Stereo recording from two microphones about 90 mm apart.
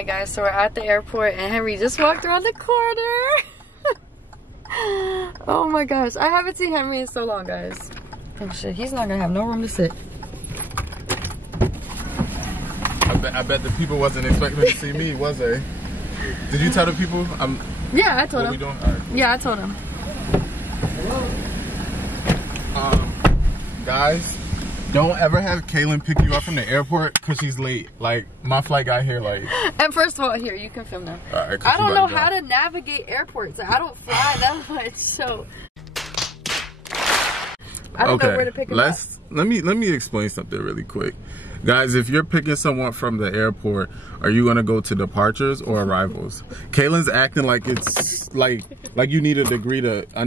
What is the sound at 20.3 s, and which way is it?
Boat, 20° right (ahead or behind).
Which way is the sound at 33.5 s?
20° left (ahead or behind).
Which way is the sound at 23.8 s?
20° right (ahead or behind).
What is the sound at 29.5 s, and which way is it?
Speech, 15° left (ahead or behind).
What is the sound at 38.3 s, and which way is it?
Speech, 30° left (ahead or behind).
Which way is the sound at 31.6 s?
25° left (ahead or behind).